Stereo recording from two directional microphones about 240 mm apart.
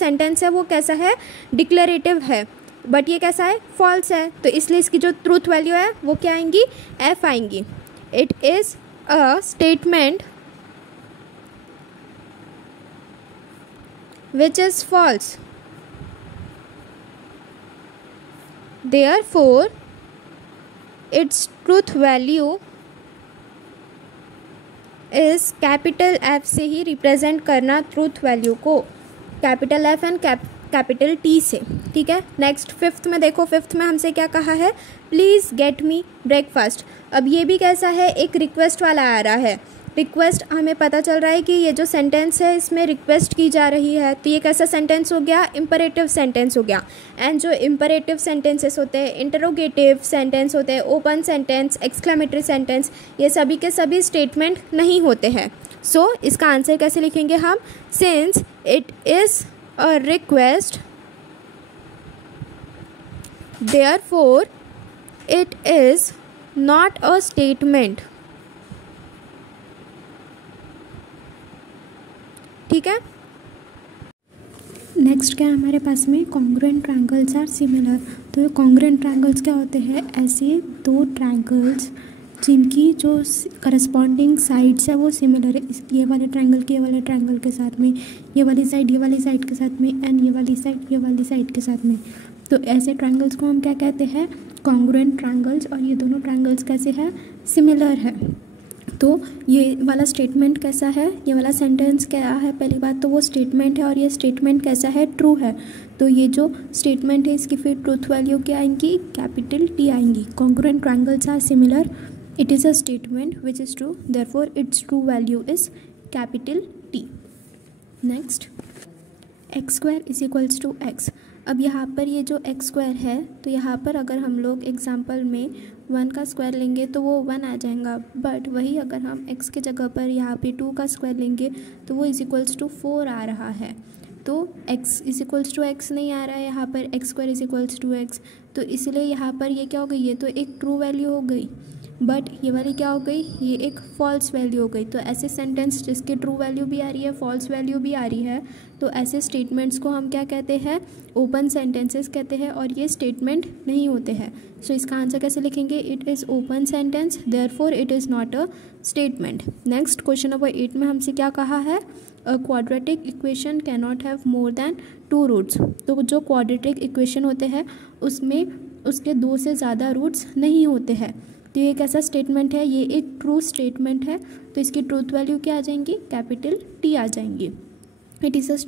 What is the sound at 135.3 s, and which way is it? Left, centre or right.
A woman's voice, right.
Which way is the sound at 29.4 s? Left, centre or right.
Right.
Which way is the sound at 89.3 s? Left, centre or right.
Right.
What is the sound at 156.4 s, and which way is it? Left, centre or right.
A woman's voice, right.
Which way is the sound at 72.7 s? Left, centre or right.
Right.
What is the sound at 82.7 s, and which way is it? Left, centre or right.
A woman's voice, right.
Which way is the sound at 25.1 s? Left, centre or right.
Right.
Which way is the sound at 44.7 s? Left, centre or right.
Right.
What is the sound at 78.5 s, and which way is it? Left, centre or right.
A woman's voice, right.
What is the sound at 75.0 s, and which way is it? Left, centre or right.
A woman's voice, right.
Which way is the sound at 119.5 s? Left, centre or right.
Right.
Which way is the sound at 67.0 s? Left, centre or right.
Right.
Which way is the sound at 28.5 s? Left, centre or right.
Right.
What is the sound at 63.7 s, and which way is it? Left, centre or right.
A woman's voice, right.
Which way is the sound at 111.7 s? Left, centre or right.
Right.